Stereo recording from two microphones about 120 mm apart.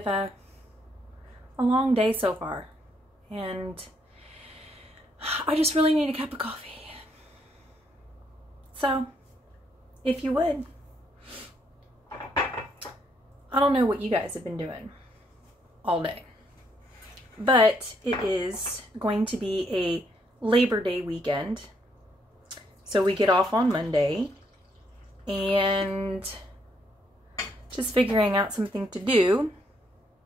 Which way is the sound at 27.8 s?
45° right (ahead or behind).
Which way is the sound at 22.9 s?
40° right (ahead or behind).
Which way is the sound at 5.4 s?
55° right (ahead or behind).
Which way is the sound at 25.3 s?
45° right (ahead or behind).